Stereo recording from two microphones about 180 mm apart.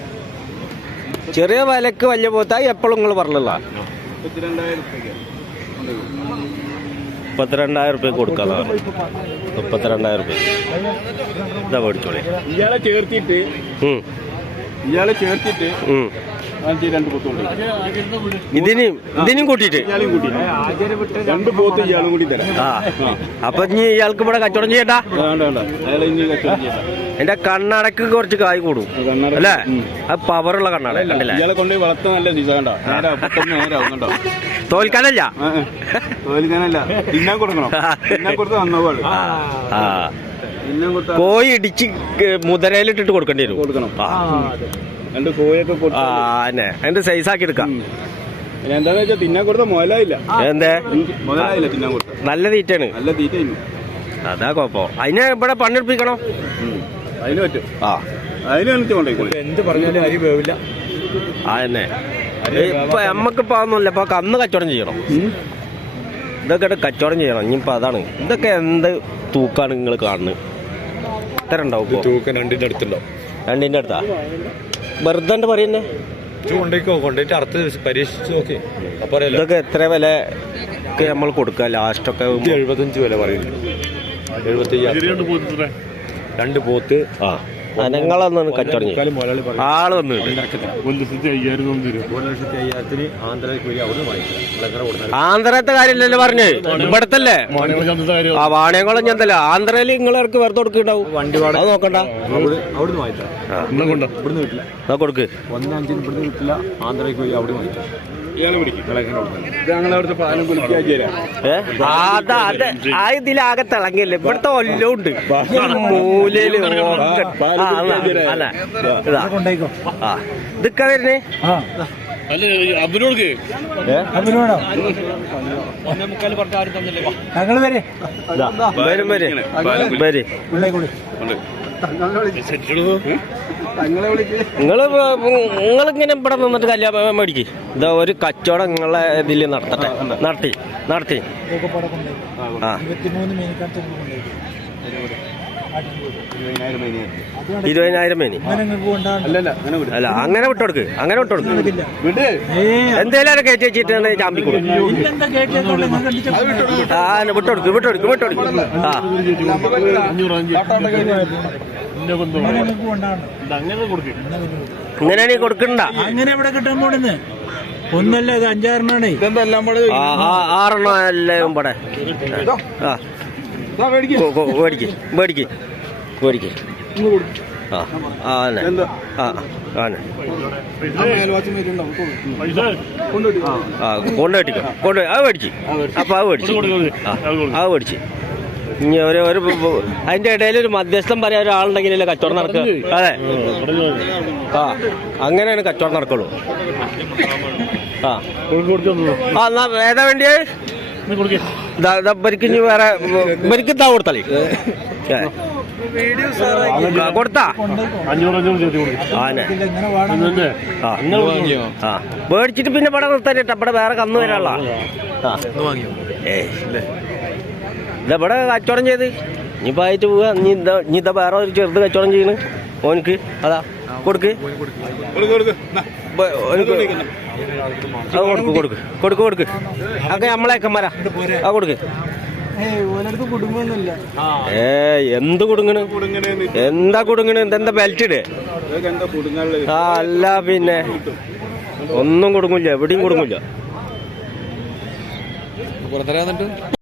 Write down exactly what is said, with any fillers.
ചെറിയ വിലക്ക് വലിയ പോത്തായി എപ്പോഴും നിങ്ങൾ പറഞ്ഞല്ല മുപ്പത്തിരണ്ടായിരം റുപ്യ കൊടുക്കാം. മുപ്പത്തിരണ്ടായിരം റുപ്യ ഇതാ മേടിച്ചോളി. ഇയാളെ ചേർത്തിട്ട് ഇയാളെ ചേർത്തിട്ട് ഇതിനും ഇതിനും കൂട്ടിട്ട് രണ്ട് പോത്ത് ഇയാളും കൂടി തരാം. ആ അപ്പൊ ഇനി ഇയാൾക്ക് ഇവിടെ കച്ചവടം ചെയ്യട്ടാ. എന്റെ കണ്ണടക്ക് കുറച്ച് കായ് കൂടും അല്ലേ? അത് പവറുള്ള കണ്ണാട ഇയാളെ കൊണ്ട് വളർത്ത നല്ല കണ്ടോ. തോൽക്കാനല്ല തോൽക്കാനല്ല തിന്നാൻ കൊടുക്കണം. തിന്നാൻ കൊടുത്ത് നന്നാവുള്ളൂ. ആ കോഴി ഇടിച്ച് മുതരയിലിട്ടിട്ട് കൊടുക്കേണ്ടി വരും. കൊടുക്കണം. അതിന്റെ സൈസ് ആക്കി എടുക്കാം. എന്താന്ന് വെച്ചാൽ തിന്നാൻ കൊടുത്ത മുതലായില്ല. എന്തേ മുതലായില്ല തിന്നാൻ കൊടുത്ത. നല്ല തീറ്റാണ്. നല്ല തീറ്റ അതാ കുഴപ്പം. അതിനെ ഇവിടെ പണിയെടുപ്പിക്കണം. അതിന് പറ്റും. ആ അതിന് എന്ത് പറഞ്ഞാലും അരി വേവില്ല. അതന്നെ ഇപ്പൊ നമ്മക്കിപ്പോ അതൊന്നുമില്ല. ഇപ്പൊ കന്ന് കച്ചവടം ചെയ്യണം. ഇതൊക്കെ കച്ചവടം ചെയ്യണം. ഇനിയിപ്പോ അതാണ്. ഇതൊക്കെ എന്ത് തൂക്കാണ് നിങ്ങൾ കാണുന്നത്? എത്ര ഉണ്ടാവും തൂക്കം? രണ്ടിന്റെ അടുത്തുണ്ടാവും. രണ്ടിന്റെ അടുത്താ വെറുതെ പറയുന്നേ. കൊണ്ടേക്കോ കൊണ്ടേറ്റ് അറുത്ത് പരീക്ഷിച്ച് നോക്കി. അപ്പൊ ഇതൊക്കെ എത്ര വില നമ്മൾ കൊടുക്കുക ലാസ്റ്റൊക്കെ? എഴുപത്തഞ്ച് വില പറയുന്നു. എഴുപത്തി രണ്ട് പോത്ത്. ആ അനങ്ങളൊന്നും കച്ചവടം ആള് വന്നു ആന്ധ്രത്തെ കാര്യമില്ലല്ലോ പറഞ്ഞേ. ഇവിടത്തല്ലേ ആ വാണിയംകുളം ചെന്തല്ല. ആന്ധ്രയില് നിങ്ങളവർക്ക് വെറുതെ കൊടുക്കുന്നുണ്ടാവും. അത് നോക്കണ്ട. കൊടുക്ക് ഇതിലാകെ തിളങ്ങിയല്ലേ. ഇവിടുത്തെ ഒല്ലും ഉണ്ട് മൂലയില്. അല്ല ആ ഇതൊക്കെ വരുന്നേ. വരും വരും വരും. നിങ്ങള് നിങ്ങളിങ്ങനെ ഇവിടെ നിന്നിട്ട് കല്യാണം മേടിക്ക്. ഇതാ ഒരു കച്ചവടം നിങ്ങളെ ഇതിൽ നടത്തട്ടെ. നടത്തി നടത്തി ആ ഇരുപതിനായിരം മേനി. അല്ല അങ്ങനെ വിട്ടോടുക്ക്. അങ്ങനെ വിട്ടോടുക്ക്. എന്തേലും കയറ്റി വെച്ചിട്ടാണ് ചാമ്പിക്കൊടുക്കും. ആ വിട്ടോടുക്ക് വിട്ടോടുക്ക് വിട്ടോടുക്ക്. ആ ഇങ്ങനെയാണ് കൊടുക്കണ്ട. അങ്ങനെ ഇവിടെ കിട്ടാൻ പോണെന്ന് ഒന്നല്ല ഇത് അഞ്ചാറെണ്ണാണ്. ആറെണ്ണം എല്ലാം ഇവിടെ. ആ മേടിക്ക് മേടിക്ക് മേടിക്ക്. ആ ആ ആണ് കൊണ്ടുപോയിട്ടിക്കോ കൊണ്ട് അത് മേടിച്ച്. അപ്പൊ അത് മേടിച്ച് അത് മേടിച്ച്. ഇനി ഒരു അതിന്റെ ഇടയിൽ ഒരു മധ്യസ്ഥം പറയാൻ ഒരാളുണ്ടെങ്കിലല്ലേ കച്ചവടം നടക്കുക. അതെ ആ അങ്ങനെയാണ് കച്ചവടം നടക്കുള്ളൂ. ആ ആ എന്നാ ഏതാ വേണ്ടിയേ? ബരിക്ക് വേറെ ബരിക്ക് താ കൊടുത്താലേ കൊടുത്താ മേടിച്ചിട്ട് പിന്നെ ഇവിടെ നിർത്താനിട്ട് ഇവിടെ വേറെ കന്ന് വരാനുള്ള. ഏ ഇതെവിടെ കച്ചവടം ചെയ്ത് ഇനിയിപ്പോ ആയിട്ട് പോവുക. ഇനി ഇനി ഇതാ വേറെ ഒരു ചെറുത് കച്ചവടം ചെയ്യണ് ഓനക്ക്. അതാ കൊടുക്ക് കൊടുക്ക് കൊടുക്ക് കൊടുക്ക് കൊടുക്ക് കൊടുക്ക്. അതൊക്കെ നമ്മളേക്കന്മാരാ. ആ കൊടുക്ക്. ഏ എന്ത് കുടുങ്ങണ്? എന്താ കുടുങ്ങണ്? എന്തെന്താ ബെൽറ്റ് ഇടേ? ആ അല്ല പിന്നെ ഒന്നും കൊടുങ്ങില്ല. എവിടെയും കൊടുങ്ങില്ല.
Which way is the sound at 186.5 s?
10° right (ahead or behind).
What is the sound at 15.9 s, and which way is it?
A man's voice, 5° left (ahead or behind).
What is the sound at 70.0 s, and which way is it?
Speech, 15° left (ahead or behind).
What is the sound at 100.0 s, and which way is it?
Speech, 45° left (ahead or behind).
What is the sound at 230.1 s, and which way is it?
Speech, 20° left (ahead or behind).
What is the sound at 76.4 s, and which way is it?
Speech, 90° left.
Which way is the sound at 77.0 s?
75° left (ahead or behind).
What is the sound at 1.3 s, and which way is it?
Speech, 20° left (ahead or behind).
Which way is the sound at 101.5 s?
60° left (ahead or behind).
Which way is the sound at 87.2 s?
50° left (ahead or behind).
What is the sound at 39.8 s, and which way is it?
Speech, centre (ahead or behind).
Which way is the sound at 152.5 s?
35° left (ahead or behind).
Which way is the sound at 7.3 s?
10° left (ahead or behind).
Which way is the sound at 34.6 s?
10° left (ahead or behind).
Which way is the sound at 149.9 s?
10° left (ahead or behind).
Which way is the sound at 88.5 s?
30° left (ahead or behind).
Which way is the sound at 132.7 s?
90° left.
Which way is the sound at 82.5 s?
70° left (ahead or behind).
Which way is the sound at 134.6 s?
30° left (ahead or behind).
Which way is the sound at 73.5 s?
25° left (ahead or behind).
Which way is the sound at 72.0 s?
75° left (ahead or behind).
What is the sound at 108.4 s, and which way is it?
Speech, 50° left (ahead or behind).